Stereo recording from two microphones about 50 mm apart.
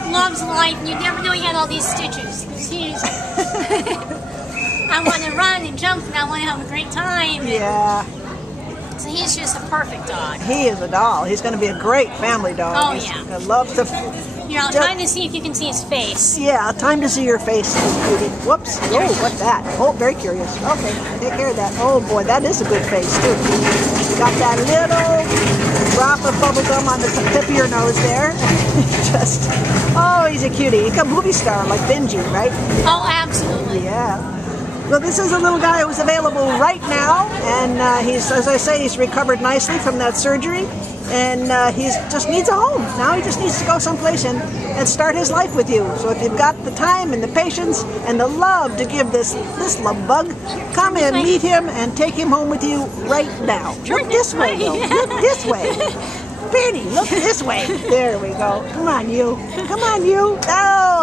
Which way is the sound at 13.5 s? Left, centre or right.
Centre.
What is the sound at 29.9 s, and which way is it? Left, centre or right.
Speech, left.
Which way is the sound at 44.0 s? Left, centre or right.
Left.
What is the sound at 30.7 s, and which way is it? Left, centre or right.
Speech, left.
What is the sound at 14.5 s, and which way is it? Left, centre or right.
A woman's voice, centre.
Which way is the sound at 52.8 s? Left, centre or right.
Centre.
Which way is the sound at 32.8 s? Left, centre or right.
Centre.